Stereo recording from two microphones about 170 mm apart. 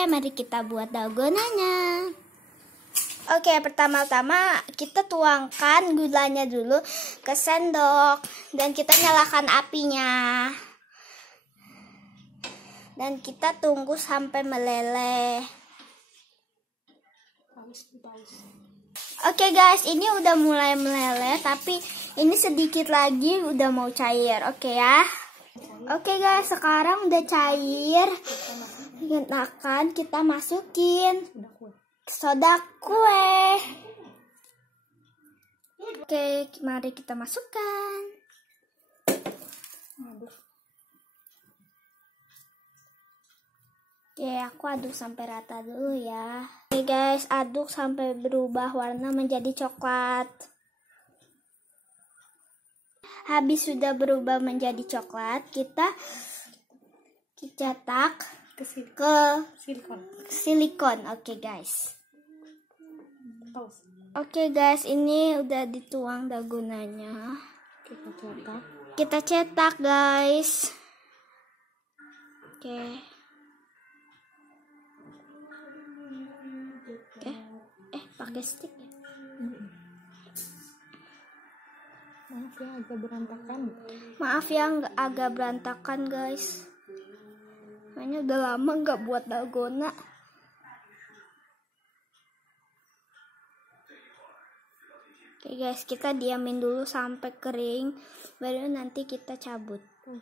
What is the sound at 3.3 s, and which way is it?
A woman's voice, 5° left (ahead or behind).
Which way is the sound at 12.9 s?
10° left (ahead or behind).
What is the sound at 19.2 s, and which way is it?
A woman's voice, 5° left (ahead or behind).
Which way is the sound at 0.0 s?
Centre (ahead or behind).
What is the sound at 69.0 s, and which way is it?
A child's voice, centre (ahead or behind).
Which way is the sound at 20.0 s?
5° left (ahead or behind).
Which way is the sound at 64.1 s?
Centre (ahead or behind).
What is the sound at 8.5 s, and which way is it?
A woman's voice, 5° left (ahead or behind).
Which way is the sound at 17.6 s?
70° left (ahead or behind).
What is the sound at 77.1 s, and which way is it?
Music, centre (ahead or behind).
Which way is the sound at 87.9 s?
5° left (ahead or behind).